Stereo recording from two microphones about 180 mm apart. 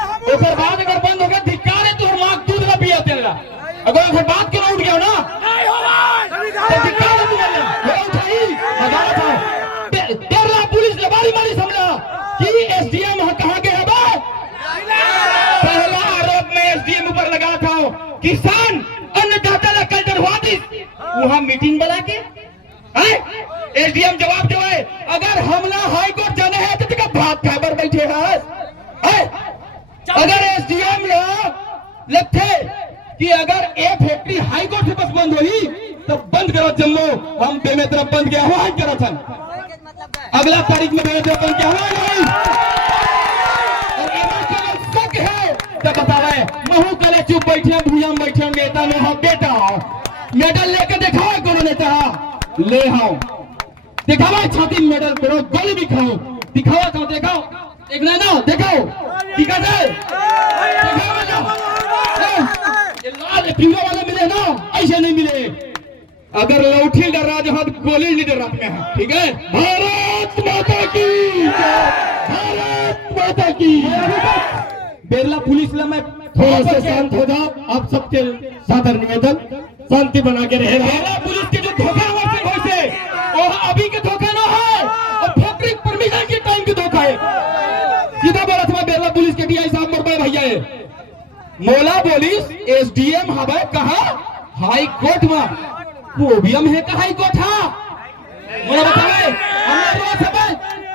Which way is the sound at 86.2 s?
50° right (ahead or behind).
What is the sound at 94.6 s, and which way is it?
A man's voice, 50° right (ahead or behind).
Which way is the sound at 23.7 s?
50° right (ahead or behind).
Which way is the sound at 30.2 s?
50° right (ahead or behind).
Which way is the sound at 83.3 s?
50° right (ahead or behind).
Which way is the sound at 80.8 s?
55° right (ahead or behind).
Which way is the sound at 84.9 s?
25° right (ahead or behind).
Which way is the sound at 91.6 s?
50° right (ahead or behind).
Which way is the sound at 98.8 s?
25° left (ahead or behind).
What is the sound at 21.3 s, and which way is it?
A woman's voice, 45° right (ahead or behind).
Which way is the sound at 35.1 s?
70° left (ahead or behind).